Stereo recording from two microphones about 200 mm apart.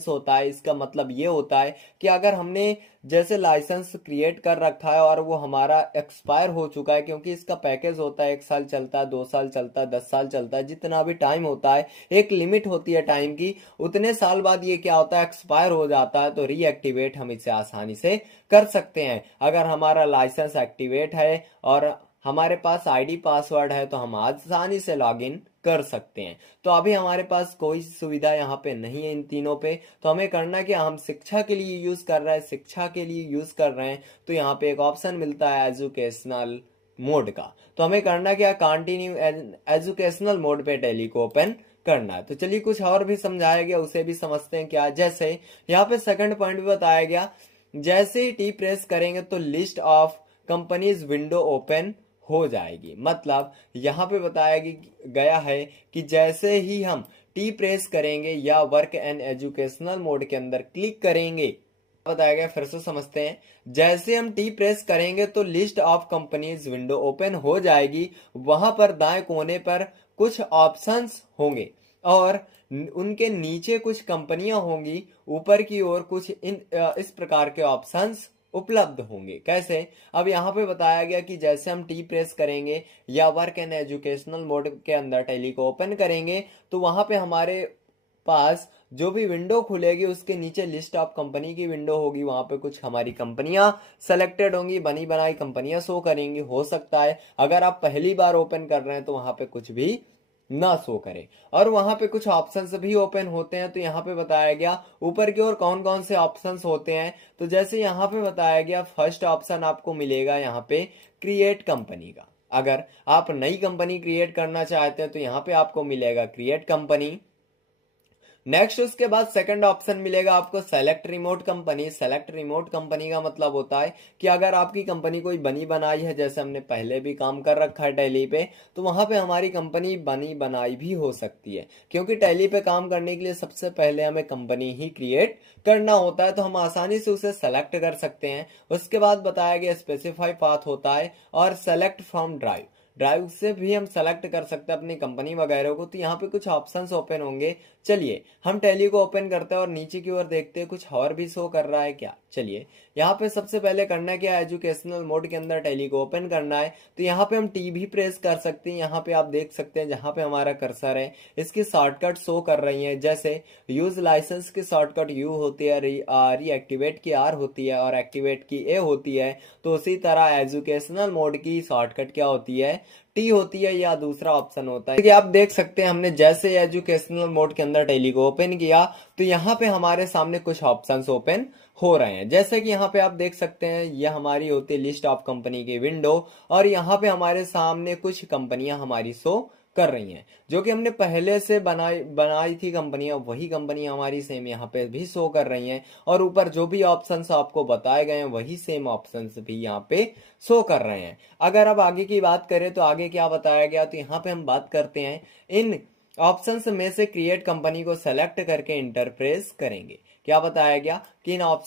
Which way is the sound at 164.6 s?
35° left (ahead or behind).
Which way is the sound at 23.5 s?
35° left (ahead or behind).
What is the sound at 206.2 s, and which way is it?
Speech, 35° left (ahead or behind).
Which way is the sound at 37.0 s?
25° left (ahead or behind).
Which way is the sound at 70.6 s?
35° left (ahead or behind).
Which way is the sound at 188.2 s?
35° left (ahead or behind).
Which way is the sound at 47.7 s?
30° left (ahead or behind).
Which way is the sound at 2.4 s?
25° left (ahead or behind).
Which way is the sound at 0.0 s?
30° left (ahead or behind).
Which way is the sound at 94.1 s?
30° left (ahead or behind).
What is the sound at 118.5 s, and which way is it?
Speech, 35° left (ahead or behind).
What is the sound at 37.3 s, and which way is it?
Speech, 35° left (ahead or behind).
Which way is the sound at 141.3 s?
35° left (ahead or behind).